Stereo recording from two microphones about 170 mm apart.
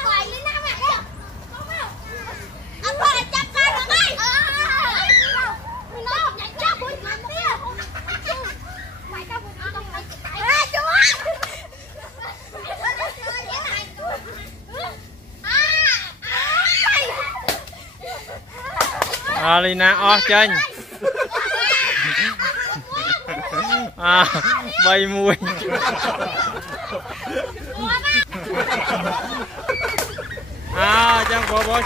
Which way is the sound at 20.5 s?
Centre (ahead or behind).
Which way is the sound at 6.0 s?
5° left (ahead or behind).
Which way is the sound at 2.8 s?
Centre (ahead or behind).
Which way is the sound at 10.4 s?
10° right (ahead or behind).